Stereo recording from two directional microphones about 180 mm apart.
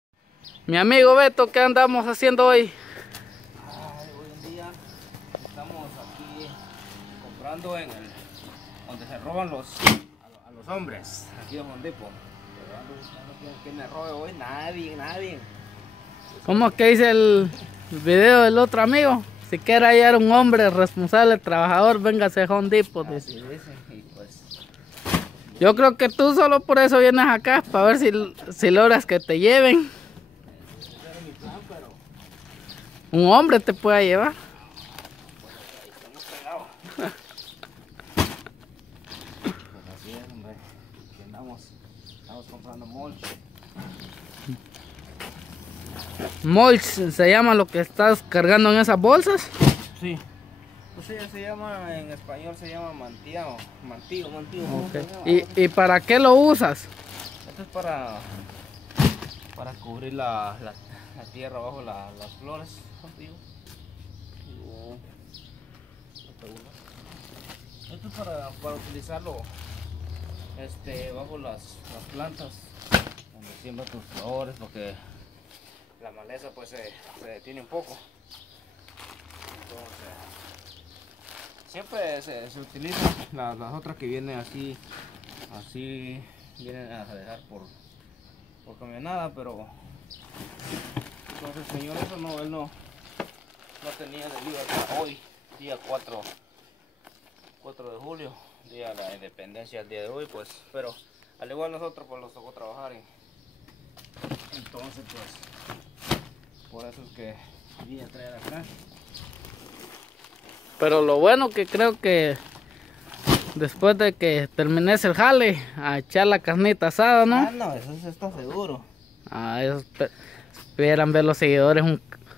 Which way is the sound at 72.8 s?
20° right (ahead or behind).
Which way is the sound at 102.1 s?
Centre (ahead or behind).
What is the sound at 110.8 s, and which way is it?
Speech, centre (ahead or behind).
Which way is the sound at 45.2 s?
Centre (ahead or behind).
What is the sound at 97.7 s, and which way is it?
Speech, 15° right (ahead or behind).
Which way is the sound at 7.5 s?
5° left (ahead or behind).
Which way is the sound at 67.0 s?
5° right (ahead or behind).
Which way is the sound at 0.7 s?
Centre (ahead or behind).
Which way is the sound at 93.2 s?
Centre (ahead or behind).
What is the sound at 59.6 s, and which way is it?
Speech, 10° right (ahead or behind).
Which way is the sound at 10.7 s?
5° left (ahead or behind).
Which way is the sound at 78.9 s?
Centre (ahead or behind).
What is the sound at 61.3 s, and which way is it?
Speech, centre (ahead or behind).